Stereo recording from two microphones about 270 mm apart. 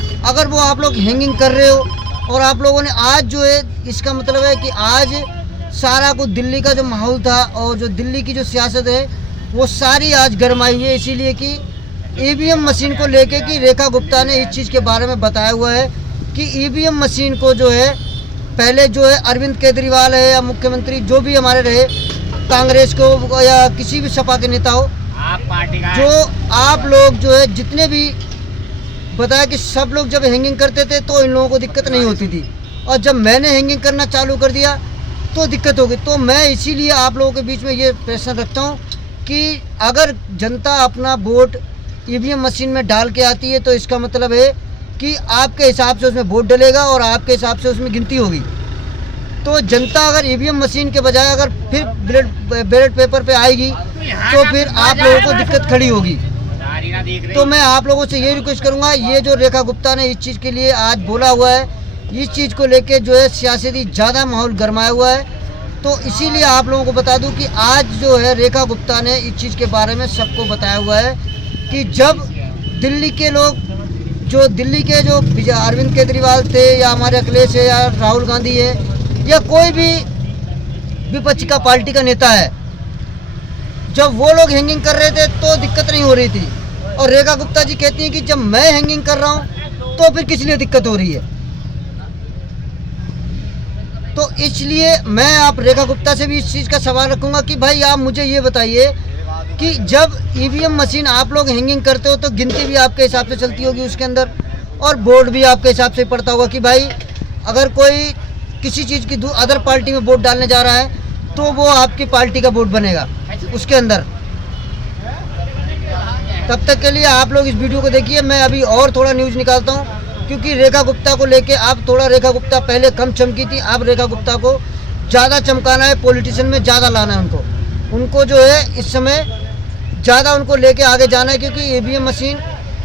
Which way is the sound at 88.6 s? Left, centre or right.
Centre.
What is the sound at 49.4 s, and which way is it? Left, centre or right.
Speech, centre.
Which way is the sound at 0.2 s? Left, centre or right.
Centre.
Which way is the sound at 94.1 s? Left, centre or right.
Centre.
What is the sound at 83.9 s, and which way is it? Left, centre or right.
Speech, centre.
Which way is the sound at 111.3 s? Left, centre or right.
Centre.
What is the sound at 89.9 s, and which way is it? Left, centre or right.
Speech, centre.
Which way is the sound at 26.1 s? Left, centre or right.
Centre.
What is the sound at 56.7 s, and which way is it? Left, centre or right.
Vehicle, right.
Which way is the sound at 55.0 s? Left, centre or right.
Right.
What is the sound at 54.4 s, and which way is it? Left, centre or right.
Speech, centre.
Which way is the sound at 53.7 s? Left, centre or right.
Right.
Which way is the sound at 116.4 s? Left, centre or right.
Centre.